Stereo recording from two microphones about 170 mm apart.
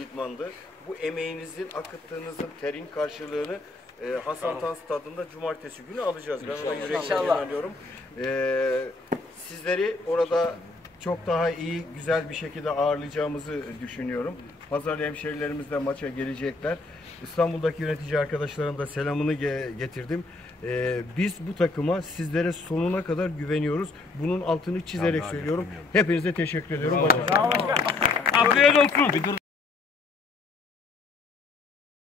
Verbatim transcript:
İdmandı. Bu emeğinizin, akıttığınızın terin karşılığını e, Hasan Tan stadında cumartesi günü alacağız. Ben ona yürekten inanıyorum. E, sizleri orada çok daha iyi, güzel bir şekilde ağırlayacağımızı düşünüyorum. Pazarlı hemşehrilerimiz de maça gelecekler. İstanbul'daki yönetici arkadaşlarım da selamını getirdim. Ee, biz bu takıma sizlere sonuna kadar güveniyoruz. Bunun altını çizerek söylüyorum. Hepinize teşekkür ediyorum. Afiyet olsun.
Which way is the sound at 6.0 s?
20° left (ahead or behind).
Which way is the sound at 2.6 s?
5° left (ahead or behind).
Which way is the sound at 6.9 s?
5° right (ahead or behind).